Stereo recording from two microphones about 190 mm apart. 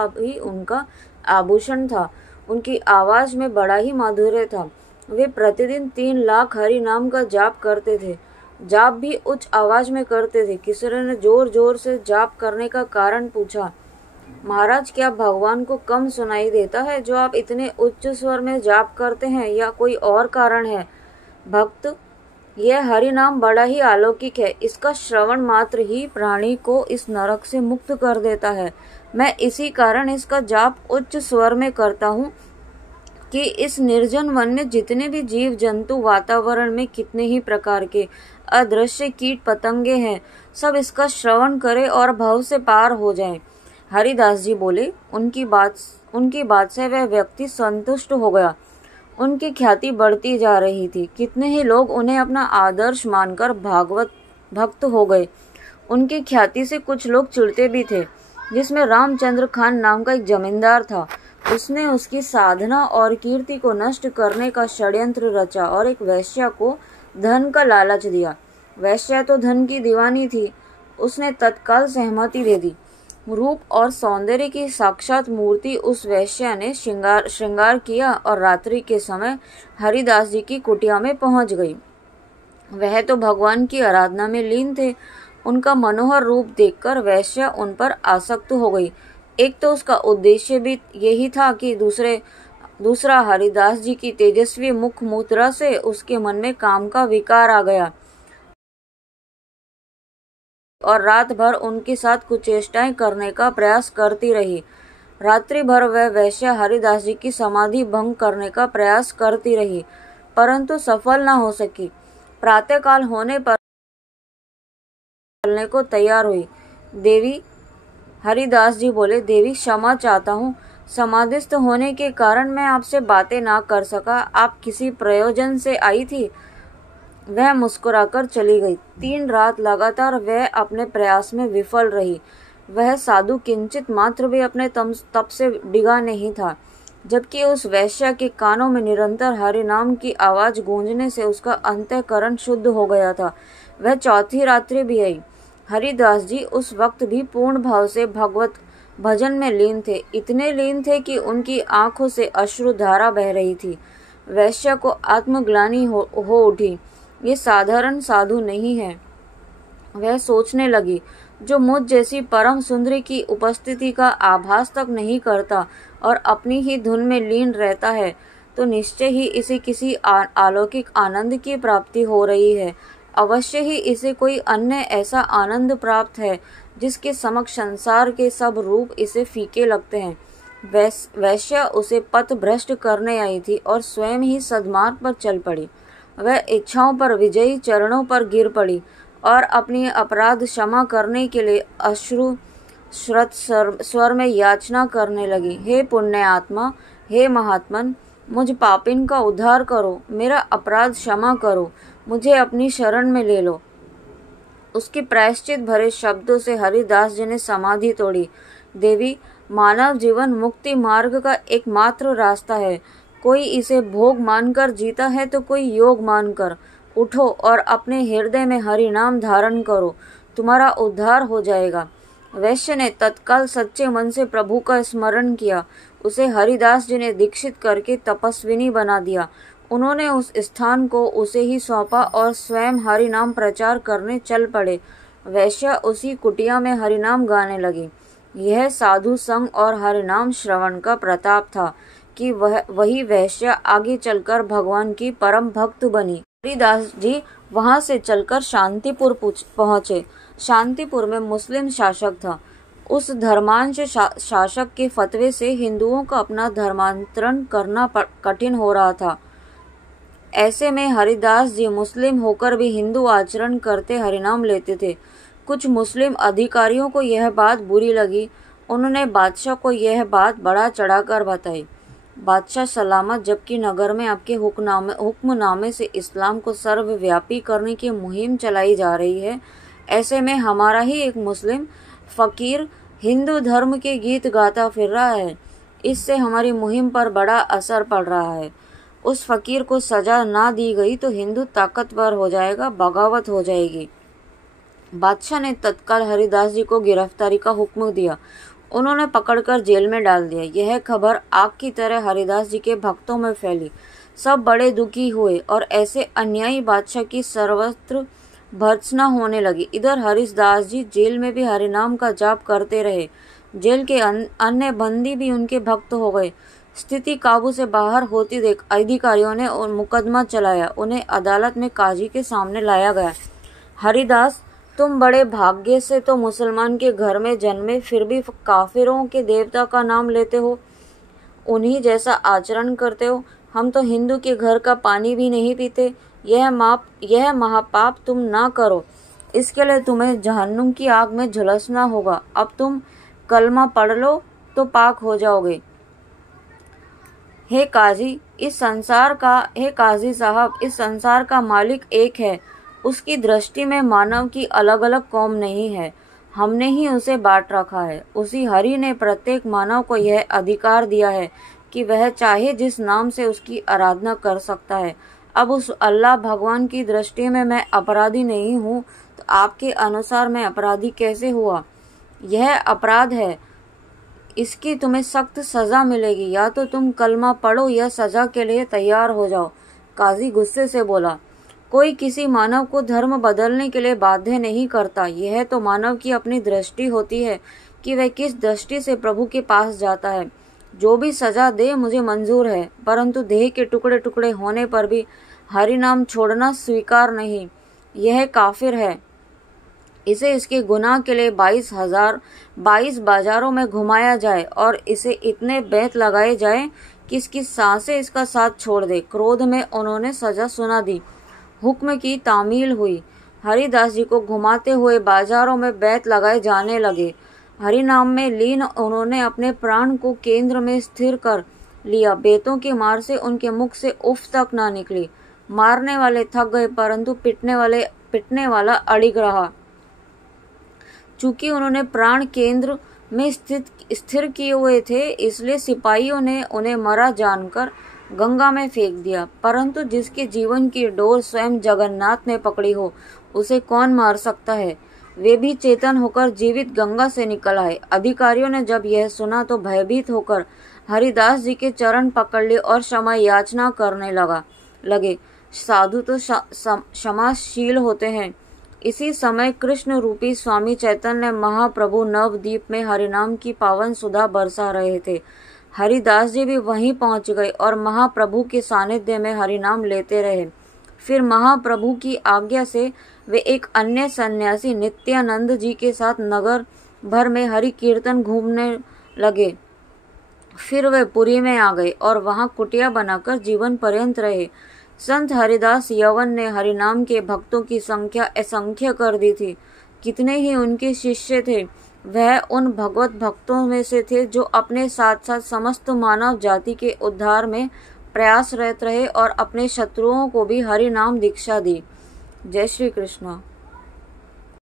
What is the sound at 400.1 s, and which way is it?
A woman's voice, centre (ahead or behind).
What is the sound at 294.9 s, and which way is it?
A woman's voice, centre (ahead or behind).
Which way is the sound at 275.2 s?
Centre (ahead or behind).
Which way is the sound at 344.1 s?
10° right (ahead or behind).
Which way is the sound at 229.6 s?
Centre (ahead or behind).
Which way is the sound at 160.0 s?
5° right (ahead or behind).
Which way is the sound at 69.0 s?
65° left (ahead or behind).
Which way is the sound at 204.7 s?
Centre (ahead or behind).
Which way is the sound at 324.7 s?
Centre (ahead or behind).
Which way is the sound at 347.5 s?
10° right (ahead or behind).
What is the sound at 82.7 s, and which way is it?
A woman's voice, 5° right (ahead or behind).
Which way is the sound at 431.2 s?
Centre (ahead or behind).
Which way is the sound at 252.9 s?
5° left (ahead or behind).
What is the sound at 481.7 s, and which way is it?
A woman's voice, centre (ahead or behind).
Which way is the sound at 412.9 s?
5° left (ahead or behind).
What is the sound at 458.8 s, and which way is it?
Speech, 5° left (ahead or behind).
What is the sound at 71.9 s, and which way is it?
A woman's voice, 10° left (ahead or behind).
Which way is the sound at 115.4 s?
Centre (ahead or behind).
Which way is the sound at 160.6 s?
5° right (ahead or behind).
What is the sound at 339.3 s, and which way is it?
A woman's voice, 15° right (ahead or behind).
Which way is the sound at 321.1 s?
Centre (ahead or behind).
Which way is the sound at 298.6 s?
Centre (ahead or behind).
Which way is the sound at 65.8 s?
75° left (ahead or behind).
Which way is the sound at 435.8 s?
Centre (ahead or behind).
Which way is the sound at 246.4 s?
10° right (ahead or behind).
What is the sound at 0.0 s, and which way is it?
A woman's voice, 5° left (ahead or behind).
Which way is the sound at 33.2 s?
Centre (ahead or behind).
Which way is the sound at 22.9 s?
5° left (ahead or behind).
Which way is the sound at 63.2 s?
75° left (ahead or behind).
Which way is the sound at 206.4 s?
Centre (ahead or behind).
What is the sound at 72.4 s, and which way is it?
A woman's voice, centre (ahead or behind).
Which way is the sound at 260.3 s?
Centre (ahead or behind).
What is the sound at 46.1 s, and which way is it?
A woman's voice, 5° left (ahead or behind).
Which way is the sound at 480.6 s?
Centre (ahead or behind).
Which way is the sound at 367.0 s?
5° right (ahead or behind).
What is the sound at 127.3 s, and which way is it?
A woman's voice, 5° right (ahead or behind).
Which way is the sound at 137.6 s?
Centre (ahead or behind).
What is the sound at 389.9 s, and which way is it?
A woman's voice, centre (ahead or behind).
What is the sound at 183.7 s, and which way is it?
A woman's voice, centre (ahead or behind).